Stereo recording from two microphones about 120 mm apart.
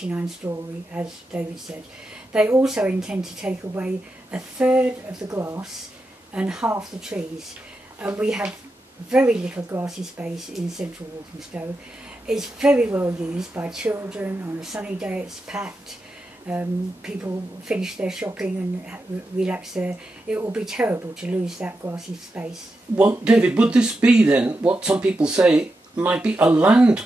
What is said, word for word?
nine story, as David said. They also intend to take away a third of the grass and half the trees. And we have very little grassy space in central Walthamstow. It's very well used by children. On a sunny day it's packed. Um, people finish their shopping and relax there. It will be terrible to lose that grassy space. Well, David, would this be then what some people say might be a land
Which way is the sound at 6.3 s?
10° right (ahead or behind).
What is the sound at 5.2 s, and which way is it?
Speech, 25° right (ahead or behind).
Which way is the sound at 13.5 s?
5° right (ahead or behind).